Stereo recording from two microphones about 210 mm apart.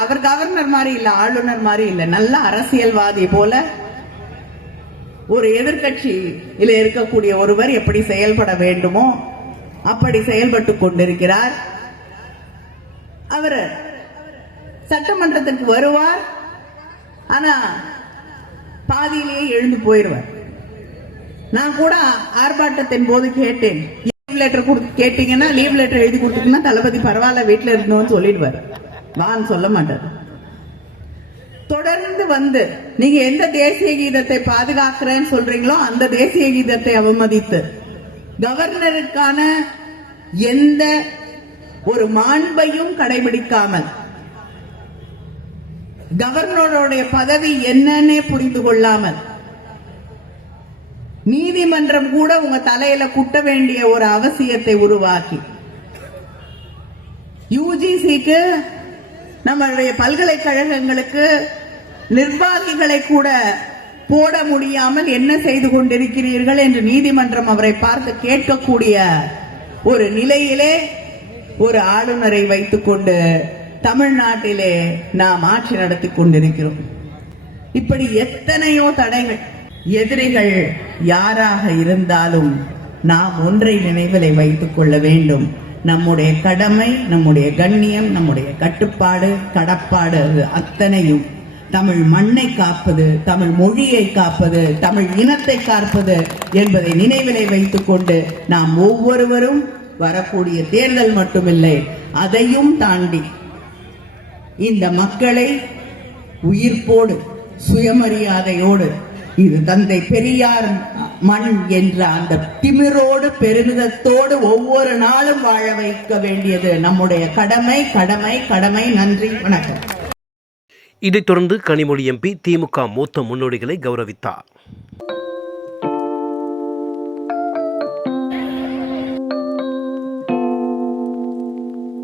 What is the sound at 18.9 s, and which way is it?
A man's voice, 40° right (ahead or behind).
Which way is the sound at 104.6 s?
40° right (ahead or behind).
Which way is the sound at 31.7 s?
45° right (ahead or behind).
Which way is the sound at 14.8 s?
40° right (ahead or behind).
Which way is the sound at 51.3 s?
40° right (ahead or behind).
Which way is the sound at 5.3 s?
40° right (ahead or behind).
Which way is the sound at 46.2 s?
40° right (ahead or behind).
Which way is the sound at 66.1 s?
45° right (ahead or behind).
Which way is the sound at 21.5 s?
40° right (ahead or behind).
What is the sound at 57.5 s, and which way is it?
A man's voice, 40° right (ahead or behind).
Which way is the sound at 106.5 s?
40° right (ahead or behind).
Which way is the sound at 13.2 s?
40° right (ahead or behind).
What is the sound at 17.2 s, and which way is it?
A woman's voice, 40° right (ahead or behind).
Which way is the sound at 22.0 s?
40° right (ahead or behind).